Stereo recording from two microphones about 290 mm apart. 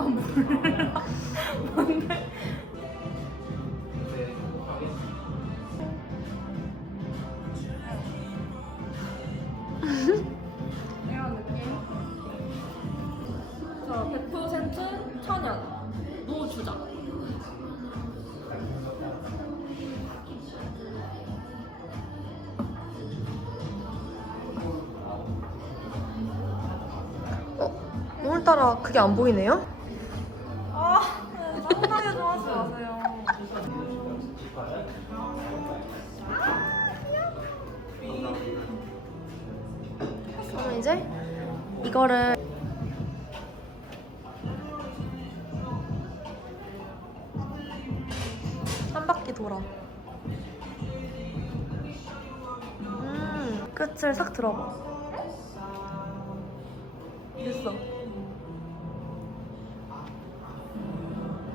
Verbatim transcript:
아 몰라. 뭔데? 이런 느낌. 저 백 퍼센트 천연 노주작. 어? 오늘따라 그게 안 보이네요? 아, 짱나게 좋아하지 마세요. 그럼 이제 이거를 한 바퀴 돌아. 음, 끝을 싹 들어봐. 됐어.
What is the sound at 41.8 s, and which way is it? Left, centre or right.
A woman's voice, centre.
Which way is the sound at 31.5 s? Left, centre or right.
Centre.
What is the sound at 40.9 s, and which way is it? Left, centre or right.
A woman's voice, centre.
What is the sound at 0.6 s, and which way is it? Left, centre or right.
Music, centre.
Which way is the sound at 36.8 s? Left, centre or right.
Left.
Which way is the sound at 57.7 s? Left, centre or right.
Centre.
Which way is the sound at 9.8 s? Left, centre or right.
Centre.